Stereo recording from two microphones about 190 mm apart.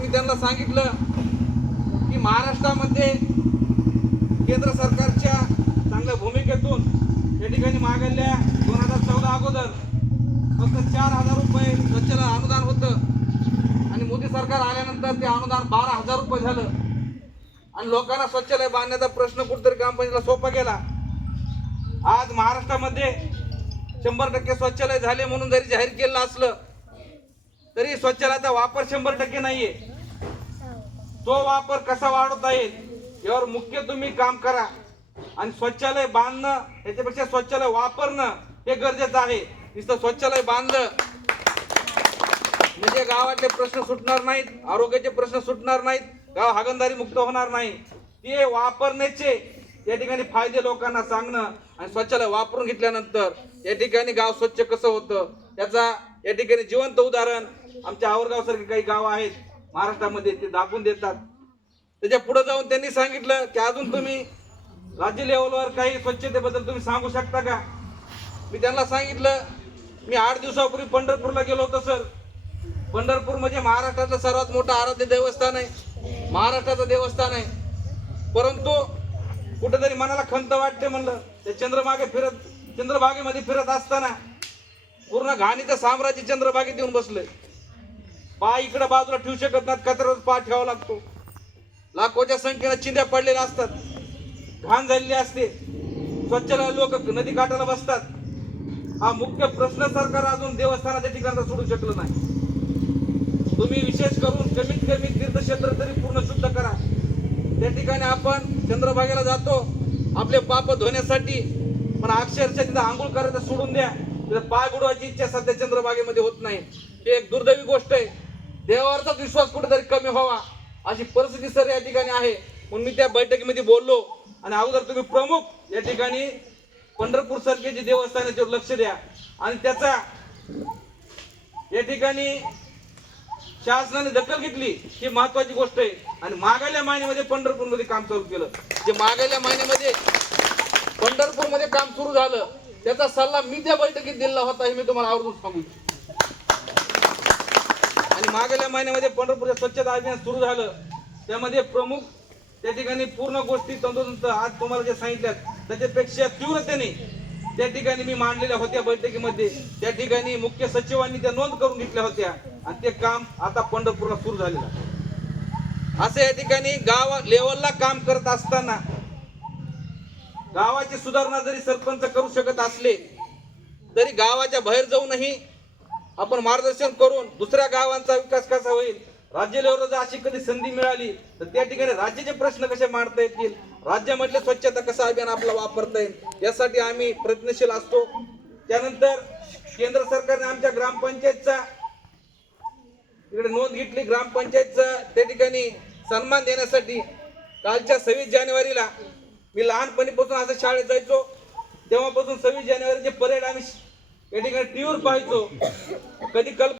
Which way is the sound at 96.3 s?
Centre (ahead or behind).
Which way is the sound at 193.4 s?
10° left (ahead or behind).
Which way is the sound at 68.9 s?
Centre (ahead or behind).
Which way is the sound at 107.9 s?
10° left (ahead or behind).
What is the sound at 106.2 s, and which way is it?
A man's voice, 10° left (ahead or behind).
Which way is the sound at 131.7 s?
10° left (ahead or behind).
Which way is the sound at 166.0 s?
Centre (ahead or behind).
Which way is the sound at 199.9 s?
10° left (ahead or behind).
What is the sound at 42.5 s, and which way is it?
Clapping, 45° right (ahead or behind).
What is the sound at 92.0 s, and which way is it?
Speech, centre (ahead or behind).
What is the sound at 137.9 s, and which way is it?
A man's voice, centre (ahead or behind).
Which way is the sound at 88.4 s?
5° left (ahead or behind).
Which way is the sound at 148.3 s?
Centre (ahead or behind).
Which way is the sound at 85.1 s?
5° left (ahead or behind).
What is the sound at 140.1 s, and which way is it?
Applause, 50° left (ahead or behind).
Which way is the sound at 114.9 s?
10° left (ahead or behind).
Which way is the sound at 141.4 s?
5° right (ahead or behind).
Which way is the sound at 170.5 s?
5° left (ahead or behind).